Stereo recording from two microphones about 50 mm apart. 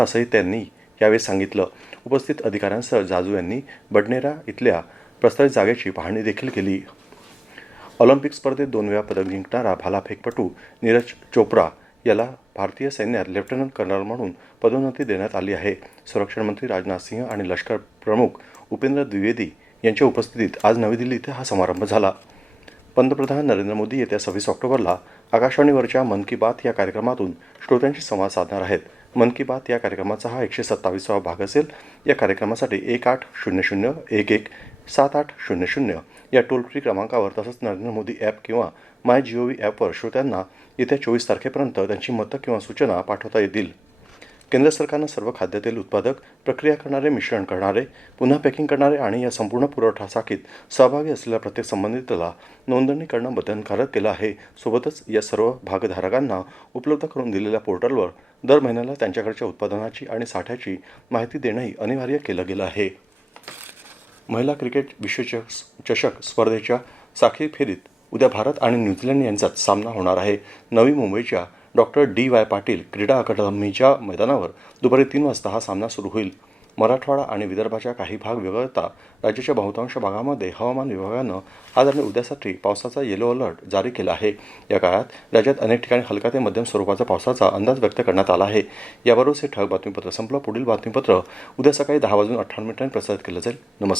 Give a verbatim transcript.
असंही त्यांनी यावेळी सांगितलं. उपस्थित अधिकाऱ्यांसह जाजू यांनी बडनेरा इथल्या प्रस्तावित जागेची पाहणी देखील केली. ऑलिम्पिक स्पर्धेत दोन वेळा पदक जिंकणारा भालाफेकपटू नीरज चोप्रा याला भारतीय सैन्यात लेफ्टनंट कर्नल म्हणून पदोन्नती देण्यात आली आहे. संरक्षण मंत्री राजनाथ सिंह आणि लष्कर प्रमुख उपेंद्र द्विवेदी यांच्या उपस्थितीत आज नवी दिल्ली इथे हा समारंभ झाला. पंतप्रधान नरेंद्र मोदी येत्या सव्वीस ऑक्टोबरला आकाशवाणीवरच्या मन की बात या कार्यक्रमातून श्रोत्यांशी संवाद साधणार आहेत. मन की बात या कार्यक्रमाचा हा एकशे सत्तावीसावा भाग असेल. या कार्यक्रमासाठी एक आठ शून्य शून्य एक एक सात आठ शून्य शून्य या टोल फ्री क्रमांकावर तसंच नरेंद्र मोदी ॲप किंवा माय जी ओ व्ही ॲपवर श्रोत्यांना येत्या चोवीस तारखेपर्यंत त्यांची मतं किंवा सूचना पाठवता येतील. केंद्र सरकारनं सर्व खाद्यतेल उत्पादक, प्रक्रिया करणारे, मिश्रण करणारे, पुन्हा पॅकिंग करणारे आणि या संपूर्ण पुरवठा साखळीत सहभागी असलेल्या प्रत्येक संबंधिताला नोंदणी करणं बंधनकारक केलं आहे. सोबतच या सर्व भागधारकांना उपलब्ध करून दिलेल्या पोर्टलवर दर महिन्याला त्यांच्याकडच्या उत्पादनाची आणि साठ्याची माहिती देणंही अनिवार्य केलं गेलं आहे. महिला क्रिकेट विश्वचषक चषक स्पर्धेच्या साखळी फेरीत उद्या भारत आणि न्यूझीलंड यांचाच सामना होणार आहे. नवी मुंबईच्या डॉक्टर डी वाय पाटील क्रीडा अकादमीच्या मैदानावर दुपारी तीन वाजता हा सामना सुरू होईल. मराठवाडा आणि विदर्भाच्या काही भाग वगळता राज्याच्या बहुतांश भागामध्ये हवामान विभागानं आज आणि उद्यासाठी पावसाचा येलो अलर्ट जारी केला आहे. या काळात राज्यात अनेक ठिकाणी हलका ते मध्यम स्वरूपाचा पावसाचा अंदाज व्यक्त करण्यात आला आहे. याबरोबरच हे ठळक बातमीपत्र संपलं. पुढील बातमीपत्र उद्या सकाळी दहा वाजून अठ्ठावन्न मिनिटांनी प्रसारित केलं जाईल. नमस्कार.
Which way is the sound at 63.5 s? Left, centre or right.
Right.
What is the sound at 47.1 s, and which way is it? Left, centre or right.
Speech, centre.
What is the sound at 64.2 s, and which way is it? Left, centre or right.
Speech, left.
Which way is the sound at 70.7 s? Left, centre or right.
Left.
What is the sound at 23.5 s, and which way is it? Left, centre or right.
Speech, left.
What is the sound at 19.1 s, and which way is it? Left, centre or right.
A man's voice, left.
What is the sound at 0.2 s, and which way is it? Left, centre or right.
A man's voice, left.